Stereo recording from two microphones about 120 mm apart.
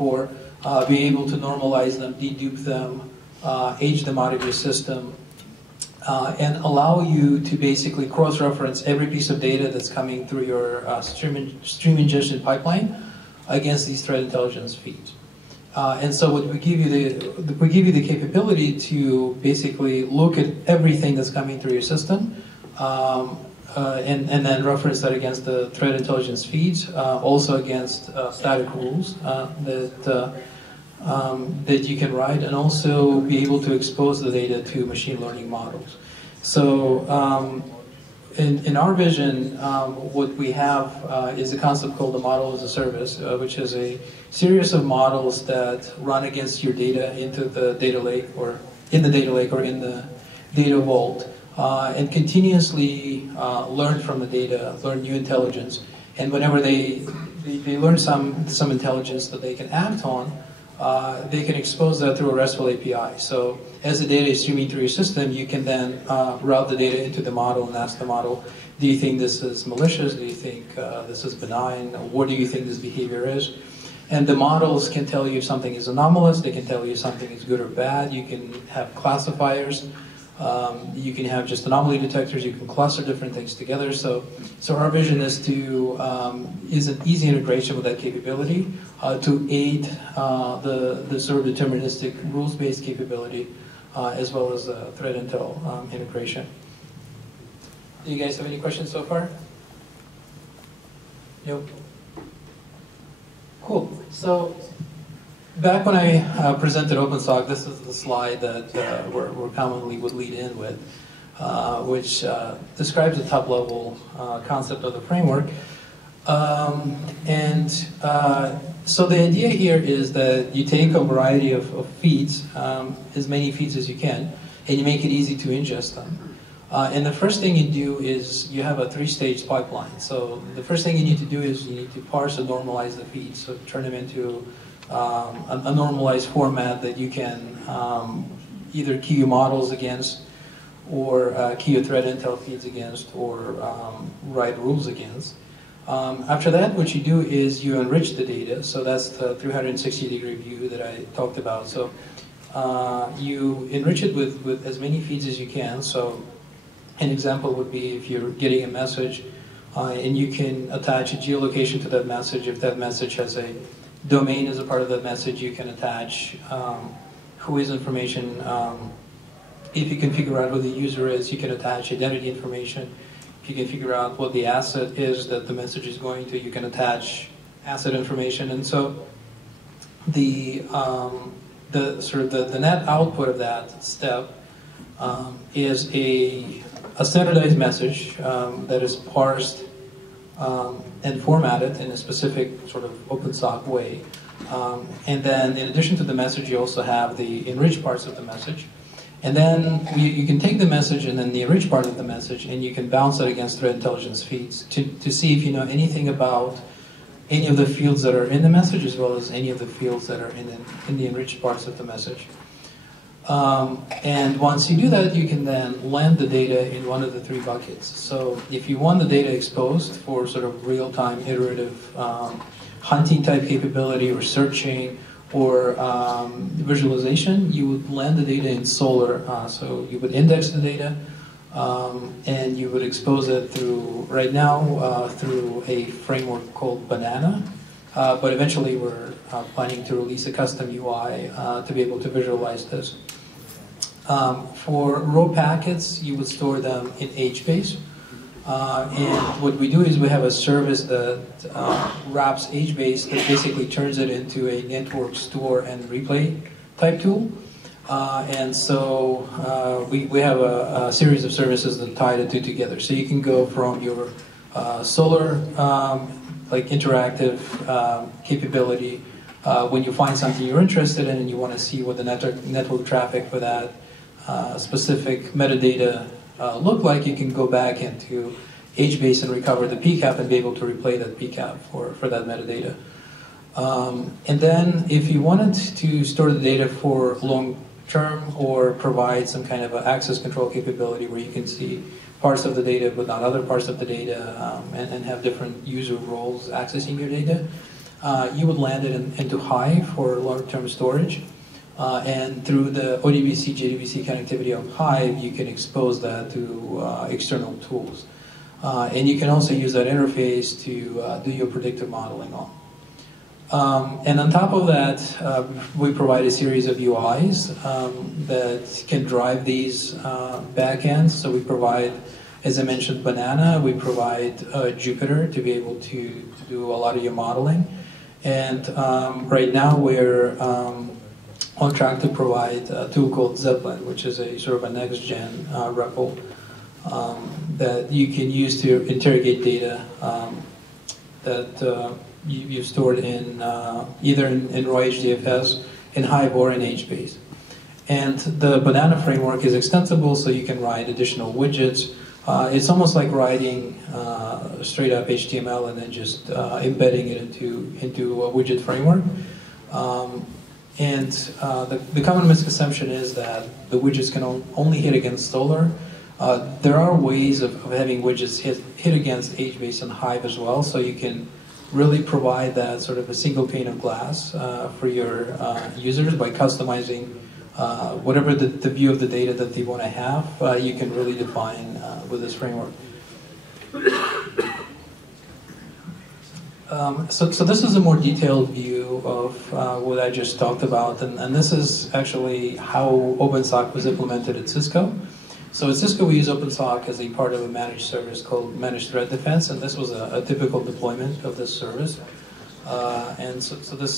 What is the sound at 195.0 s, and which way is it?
A man's voice, 20° left (ahead or behind).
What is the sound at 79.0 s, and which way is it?
Speech, 20° left (ahead or behind).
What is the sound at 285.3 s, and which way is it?
Speech, 20° left (ahead or behind).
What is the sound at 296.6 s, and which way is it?
Speech, 20° left (ahead or behind).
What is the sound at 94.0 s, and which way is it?
Speech, 15° left (ahead or behind).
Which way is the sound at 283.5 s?
20° left (ahead or behind).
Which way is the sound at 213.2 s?
20° left (ahead or behind).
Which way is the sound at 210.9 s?
10° left (ahead or behind).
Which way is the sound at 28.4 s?
20° left (ahead or behind).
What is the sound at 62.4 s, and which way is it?
A man's voice, 20° left (ahead or behind).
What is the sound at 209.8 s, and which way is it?
Speech, 30° left (ahead or behind).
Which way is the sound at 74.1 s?
20° left (ahead or behind).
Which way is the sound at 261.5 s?
20° left (ahead or behind).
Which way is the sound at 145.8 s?
20° left (ahead or behind).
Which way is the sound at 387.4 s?
20° left (ahead or behind).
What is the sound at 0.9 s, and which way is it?
Speech, 20° left (ahead or behind).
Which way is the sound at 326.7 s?
15° left (ahead or behind).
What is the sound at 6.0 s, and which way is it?
Speech, 20° left (ahead or behind).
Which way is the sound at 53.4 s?
20° left (ahead or behind).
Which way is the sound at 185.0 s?
20° left (ahead or behind).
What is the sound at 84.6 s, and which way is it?
Speech, 20° left (ahead or behind).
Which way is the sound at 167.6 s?
15° left (ahead or behind).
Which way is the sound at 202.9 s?
20° left (ahead or behind).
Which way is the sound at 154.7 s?
15° left (ahead or behind).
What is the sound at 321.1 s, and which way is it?
A man's voice, 20° left (ahead or behind).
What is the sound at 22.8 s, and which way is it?
Mantra, 15° left (ahead or behind).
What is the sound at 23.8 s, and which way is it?
A man's voice, 20° left (ahead or behind).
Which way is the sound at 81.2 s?
15° left (ahead or behind).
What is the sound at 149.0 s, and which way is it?
Speech, 20° left (ahead or behind).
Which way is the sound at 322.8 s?
20° left (ahead or behind).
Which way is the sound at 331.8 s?
20° left (ahead or behind).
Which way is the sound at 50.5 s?
20° left (ahead or behind).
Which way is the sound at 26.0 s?
20° left (ahead or behind).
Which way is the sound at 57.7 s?
20° left (ahead or behind).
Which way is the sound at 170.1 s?
20° left (ahead or behind).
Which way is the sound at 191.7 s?
20° left (ahead or behind).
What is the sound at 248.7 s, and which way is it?
A man's voice, 20° left (ahead or behind).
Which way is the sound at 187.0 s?
20° left (ahead or behind).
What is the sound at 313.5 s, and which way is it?
A man's voice, 20° left (ahead or behind).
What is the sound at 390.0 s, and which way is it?
Speech, 20° left (ahead or behind).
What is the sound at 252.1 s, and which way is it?
A man's voice, 20° left (ahead or behind).